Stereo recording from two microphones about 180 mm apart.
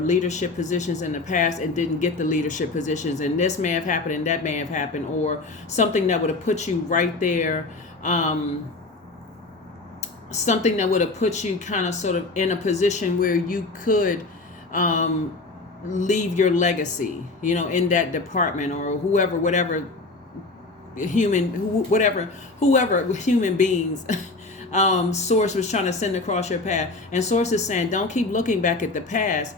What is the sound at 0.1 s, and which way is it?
Speech, 40° left (ahead or behind).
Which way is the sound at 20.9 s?
45° left (ahead or behind).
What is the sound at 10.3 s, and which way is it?
Speech, 40° left (ahead or behind).